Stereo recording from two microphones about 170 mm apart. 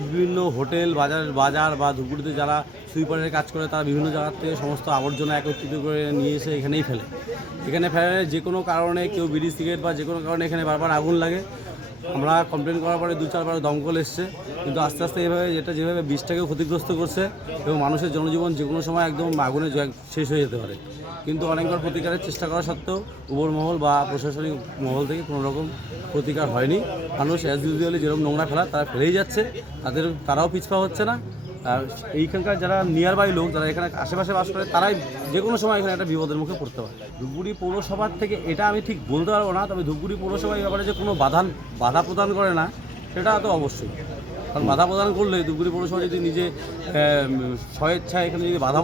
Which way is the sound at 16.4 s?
35° right (ahead or behind).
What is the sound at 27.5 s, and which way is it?
A man's voice, 30° right (ahead or behind).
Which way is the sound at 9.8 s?
30° right (ahead or behind).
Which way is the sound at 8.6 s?
10° right (ahead or behind).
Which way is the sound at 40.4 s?
25° right (ahead or behind).